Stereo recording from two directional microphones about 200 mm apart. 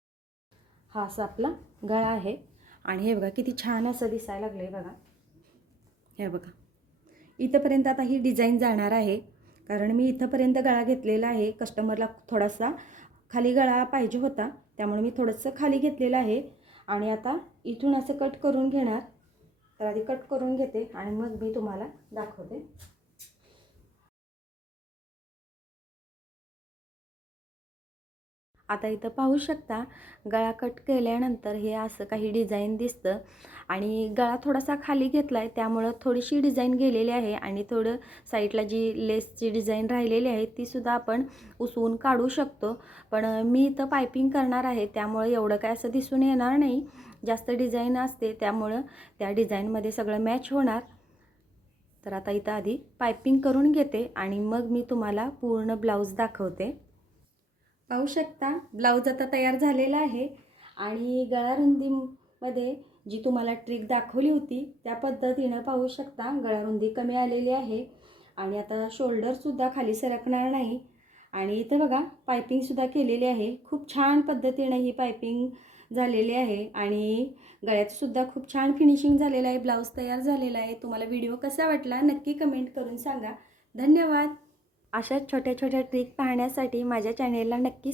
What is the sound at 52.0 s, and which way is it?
A woman's voice, 5° right (ahead or behind).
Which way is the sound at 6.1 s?
55° right (ahead or behind).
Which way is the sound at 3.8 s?
20° right (ahead or behind).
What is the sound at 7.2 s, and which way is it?
A woman's voice, 45° right (ahead or behind).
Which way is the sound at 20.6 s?
15° right (ahead or behind).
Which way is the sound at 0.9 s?
25° right (ahead or behind).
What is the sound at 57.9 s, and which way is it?
A woman's voice, 40° right (ahead or behind).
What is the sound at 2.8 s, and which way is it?
A woman's voice, 50° right (ahead or behind).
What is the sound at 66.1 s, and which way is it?
A woman's voice, 25° right (ahead or behind).